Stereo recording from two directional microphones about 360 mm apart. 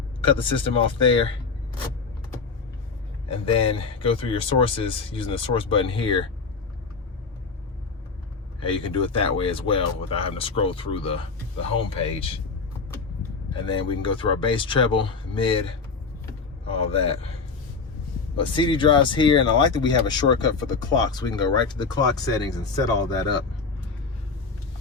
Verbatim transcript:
cut the system off there, and then go through your sources using the source button here. And you can do it that way as well without having to scroll through the, the home page. And then we can go through our bass, treble, mid, all that. But C D drive's here, and I like that we have a shortcut for the clock, so we can go right to the clock settings and set all that up.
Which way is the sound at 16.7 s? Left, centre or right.
Centre.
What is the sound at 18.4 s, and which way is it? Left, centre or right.
Speech, centre.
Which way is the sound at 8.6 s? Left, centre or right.
Centre.